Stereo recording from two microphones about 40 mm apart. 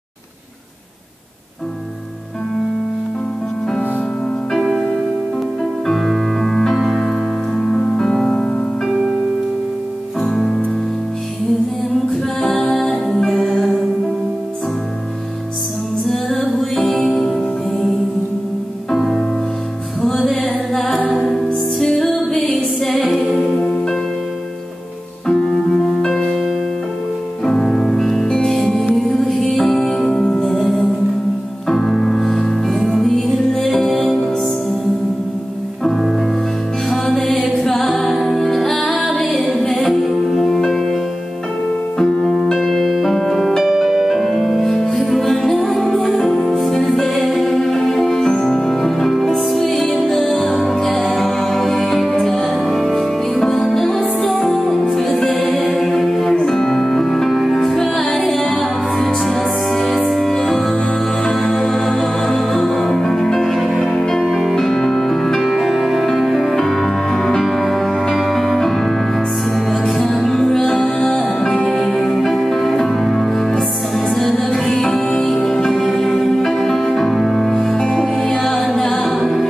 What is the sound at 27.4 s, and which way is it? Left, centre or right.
Music, centre.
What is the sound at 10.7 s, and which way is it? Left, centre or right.
Music, centre.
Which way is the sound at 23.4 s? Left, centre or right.
Left.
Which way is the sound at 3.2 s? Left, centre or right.
Centre.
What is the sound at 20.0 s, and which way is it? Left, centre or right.
Music, centre.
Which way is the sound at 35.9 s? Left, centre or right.
Centre.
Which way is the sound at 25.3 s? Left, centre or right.
Centre.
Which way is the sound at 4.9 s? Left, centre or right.
Centre.